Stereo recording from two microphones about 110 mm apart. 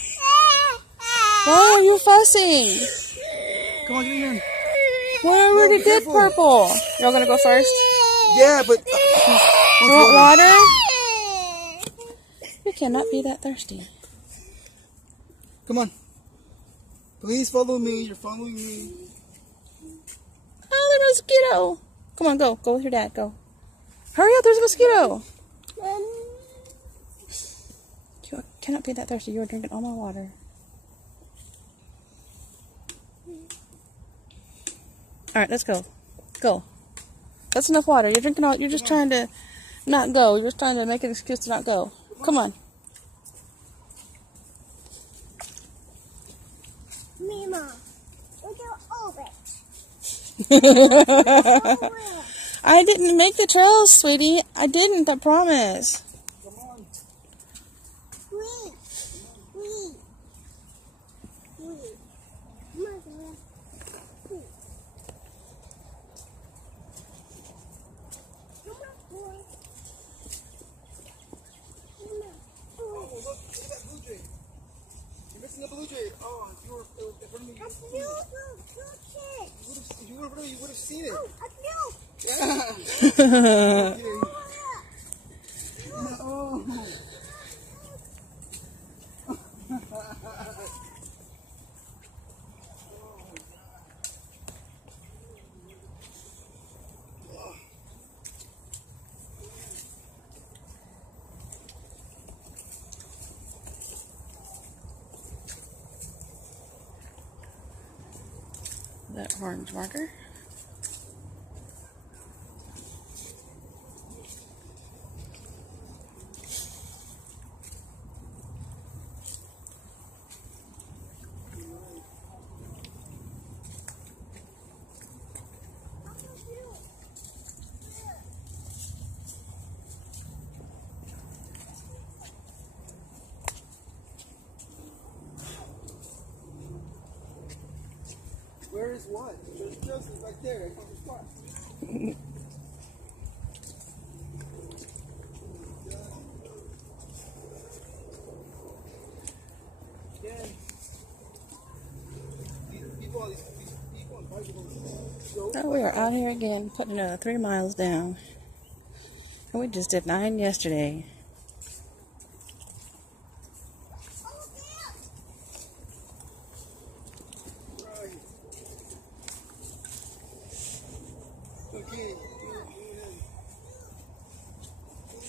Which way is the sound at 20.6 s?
70° left (ahead or behind).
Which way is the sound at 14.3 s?
35° right (ahead or behind).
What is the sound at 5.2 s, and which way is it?
Speech, 65° left (ahead or behind).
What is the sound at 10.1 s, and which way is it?
Speech, 25° left (ahead or behind).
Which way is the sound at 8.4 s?
Centre (ahead or behind).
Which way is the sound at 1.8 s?
50° left (ahead or behind).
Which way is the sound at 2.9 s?
35° right (ahead or behind).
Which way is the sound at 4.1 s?
70° right (ahead or behind).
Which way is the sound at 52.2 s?
85° left.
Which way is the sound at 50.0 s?
65° left (ahead or behind).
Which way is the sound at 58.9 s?
35° left (ahead or behind).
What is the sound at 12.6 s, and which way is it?
Speech, 45° left (ahead or behind).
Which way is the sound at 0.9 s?
Centre (ahead or behind).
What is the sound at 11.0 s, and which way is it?
Baby cry, 55° left (ahead or behind).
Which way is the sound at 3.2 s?
55° right (ahead or behind).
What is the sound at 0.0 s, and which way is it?
Baby cry, 15° left (ahead or behind).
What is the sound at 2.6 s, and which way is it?
A child's voice, 15° right (ahead or behind).